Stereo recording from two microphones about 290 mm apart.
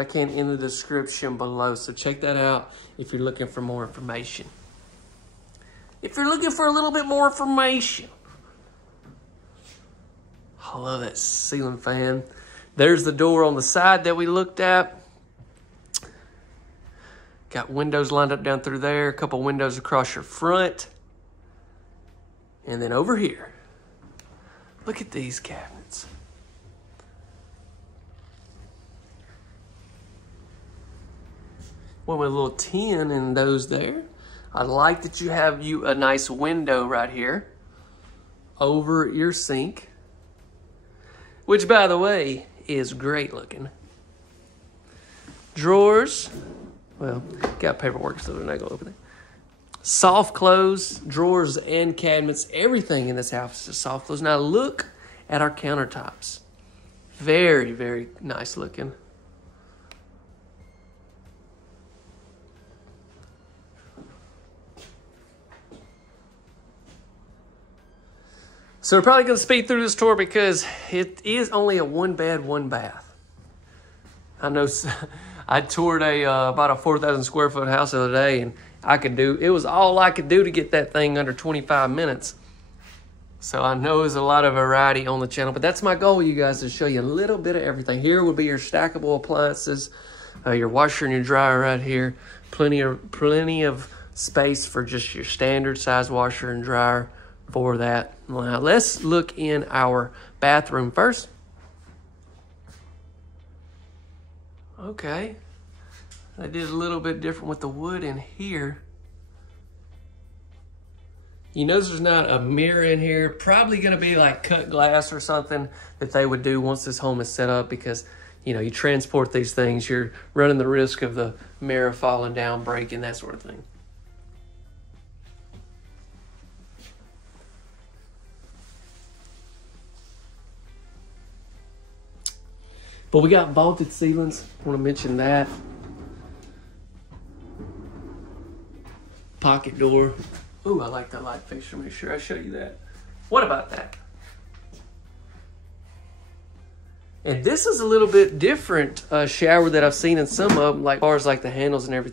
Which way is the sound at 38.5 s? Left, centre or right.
Centre.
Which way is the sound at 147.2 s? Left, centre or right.
Centre.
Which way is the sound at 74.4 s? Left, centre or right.
Centre.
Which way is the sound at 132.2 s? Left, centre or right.
Centre.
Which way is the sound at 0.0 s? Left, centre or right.
Centre.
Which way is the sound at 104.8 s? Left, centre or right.
Centre.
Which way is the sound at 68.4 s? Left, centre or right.
Centre.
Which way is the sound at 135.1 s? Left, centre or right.
Centre.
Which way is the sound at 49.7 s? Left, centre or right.
Centre.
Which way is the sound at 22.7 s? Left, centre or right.
Centre.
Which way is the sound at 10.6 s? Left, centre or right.
Centre.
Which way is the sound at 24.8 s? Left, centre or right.
Centre.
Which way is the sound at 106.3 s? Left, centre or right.
Centre.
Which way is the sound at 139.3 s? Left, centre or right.
Left.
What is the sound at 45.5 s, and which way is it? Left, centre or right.
Speech, centre.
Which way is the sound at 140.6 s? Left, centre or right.
Centre.